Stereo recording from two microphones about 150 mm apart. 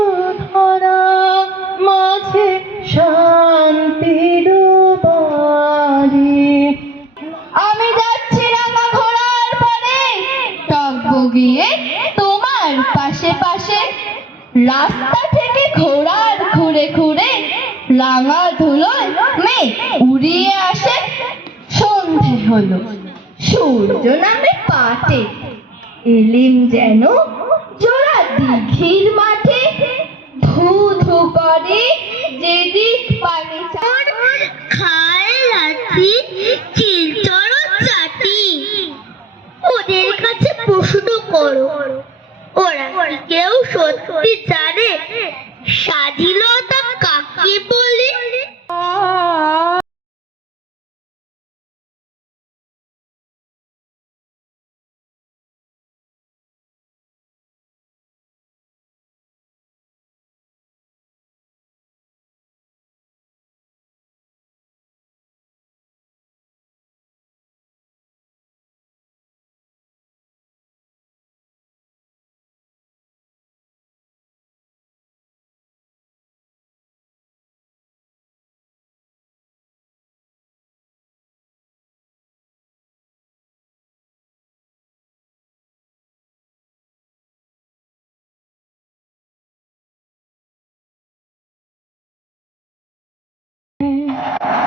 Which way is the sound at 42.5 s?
5° right (ahead or behind).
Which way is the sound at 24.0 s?
70° right (ahead or behind).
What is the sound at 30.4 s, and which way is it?
Music, 70° right (ahead or behind).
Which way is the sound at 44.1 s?
10° left (ahead or behind).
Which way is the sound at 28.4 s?
45° right (ahead or behind).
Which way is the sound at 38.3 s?
90° left.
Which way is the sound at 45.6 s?
35° left (ahead or behind).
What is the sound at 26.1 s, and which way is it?
A woman's voice, 65° right (ahead or behind).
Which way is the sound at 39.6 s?
5° right (ahead or behind).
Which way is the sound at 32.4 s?
50° right (ahead or behind).